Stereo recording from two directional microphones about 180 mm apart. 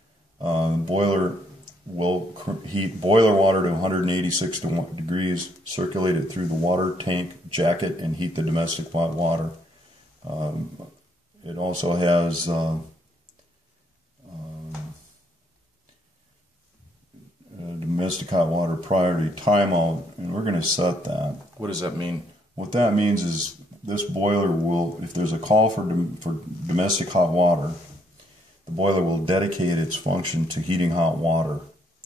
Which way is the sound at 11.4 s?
30° right (ahead or behind).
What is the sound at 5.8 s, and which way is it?
Speech, 25° right (ahead or behind).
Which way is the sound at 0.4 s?
30° right (ahead or behind).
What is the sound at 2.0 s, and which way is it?
Speech, 25° right (ahead or behind).